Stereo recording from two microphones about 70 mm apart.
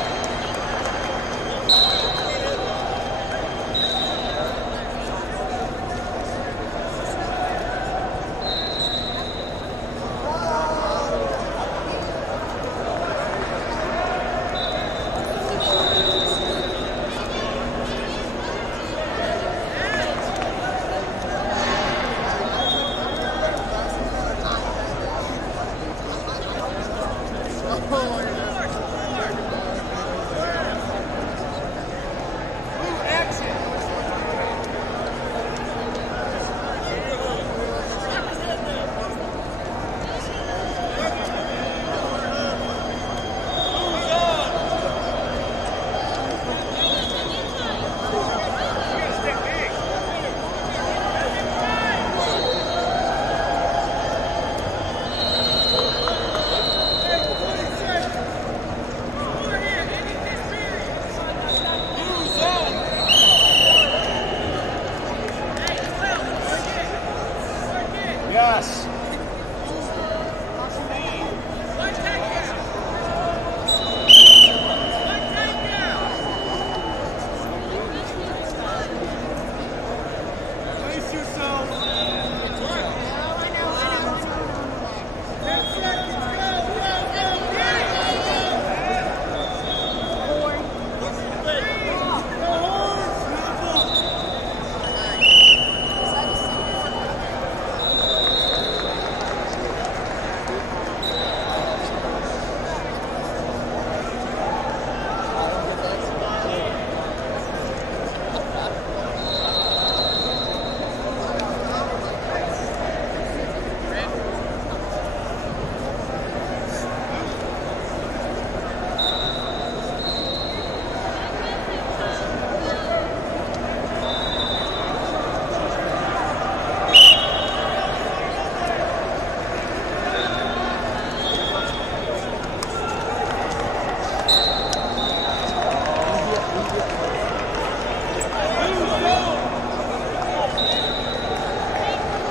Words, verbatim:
Yes.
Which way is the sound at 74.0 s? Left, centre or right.
Centre.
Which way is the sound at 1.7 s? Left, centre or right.
Left.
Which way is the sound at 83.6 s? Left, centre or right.
Left.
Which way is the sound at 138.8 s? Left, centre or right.
Right.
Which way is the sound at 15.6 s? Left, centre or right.
Left.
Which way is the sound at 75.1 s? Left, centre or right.
Right.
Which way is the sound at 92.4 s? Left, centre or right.
Right.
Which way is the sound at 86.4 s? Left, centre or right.
Right.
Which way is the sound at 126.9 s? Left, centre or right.
Centre.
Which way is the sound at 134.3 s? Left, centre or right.
Right.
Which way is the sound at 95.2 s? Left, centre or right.
Centre.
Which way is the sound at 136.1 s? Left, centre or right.
Right.